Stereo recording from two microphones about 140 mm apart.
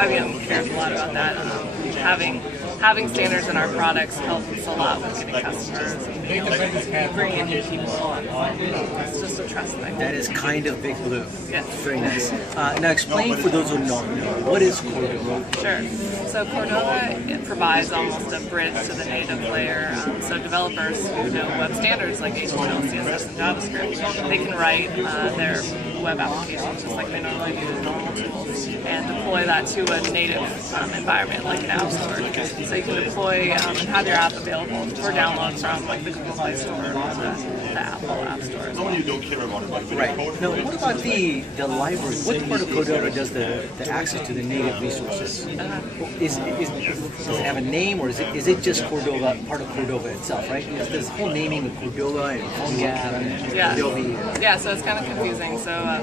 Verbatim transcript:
I mean, cares a lot about that. Um, having having standards in our products helps a lot with getting customers and being able to bring in new people on. It's just a trust thing. That is kind of Big Blue. Yes. Very nice. Uh, now explain for those who don't know, what is Cordova? Sure. So Cordova, it provides almost a bridge to the native layer. Um, so developers who know web standards like H T M L, C S S, and JavaScript, they can write uh, their web applications just like they normally do with normal tools and deploy that to a native um, environment like an app store. So you can deploy um, and have your app available for download from like the Google Play Store or the, the Apple App Store as well. Right. Now, what about the, the library? What part of Cordova does the, the access to the native resources? Uh, is, is, does it have a name, or is it is it just Cordova, part of Cordova itself, right? There's whole naming of Cordova and PhoneGap and yeah. Adobe. Yeah, so it's kind of confusing. So. Uh,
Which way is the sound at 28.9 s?
15° right (ahead or behind).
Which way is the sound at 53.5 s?
20° right (ahead or behind).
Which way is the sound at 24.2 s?
15° right (ahead or behind).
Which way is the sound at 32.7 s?
20° right (ahead or behind).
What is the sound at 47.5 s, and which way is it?
Speech, 10° left (ahead or behind).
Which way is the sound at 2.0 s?
15° right (ahead or behind).